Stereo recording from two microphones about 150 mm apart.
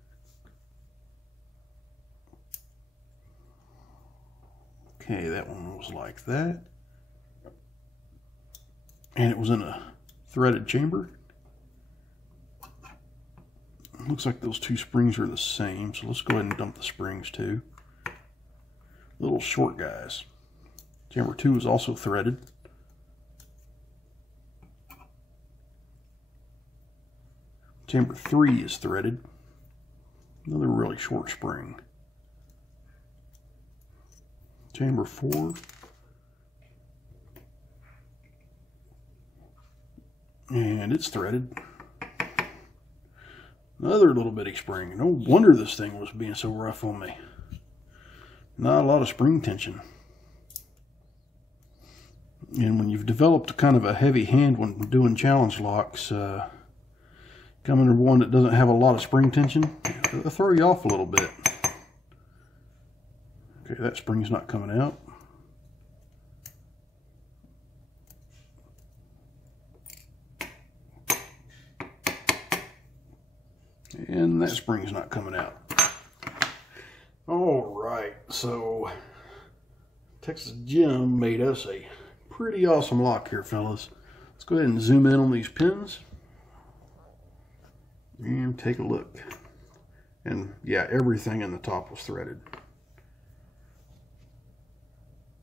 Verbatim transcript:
Okay, that one was like that. And it was in a threaded chamber. It looks like those two springs are the same, so let's go ahead and dump the springs too. Little short guys. Chamber two is also threaded. Chamber three is threaded. Another really short spring. Chamber four. And it's threaded. Another little bitty spring. No wonder this thing was being so rough on me. Not a lot of spring tension. And when you've developed kind of a heavy hand when doing challenge locks, uh, coming to one that doesn't have a lot of spring tension, it'll throw you off a little bit. Okay, that spring's not coming out. And that spring's not coming out. Alright, so Texas Jim made us a pretty awesome lock here, fellas. Let's go ahead and zoom in on these pins and take a look. And yeah, everything in the top was threaded.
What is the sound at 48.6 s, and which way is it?
Speech, 45° left (ahead or behind).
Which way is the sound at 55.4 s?
50° left (ahead or behind).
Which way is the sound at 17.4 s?
20° left (ahead or behind).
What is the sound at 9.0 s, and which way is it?
Speech, 50° left (ahead or behind).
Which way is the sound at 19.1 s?
45° left (ahead or behind).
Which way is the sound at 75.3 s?
Centre (ahead or behind).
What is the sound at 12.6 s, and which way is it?
Cat, centre (ahead or behind).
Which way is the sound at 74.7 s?
45° left (ahead or behind).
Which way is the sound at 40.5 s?
50° left (ahead or behind).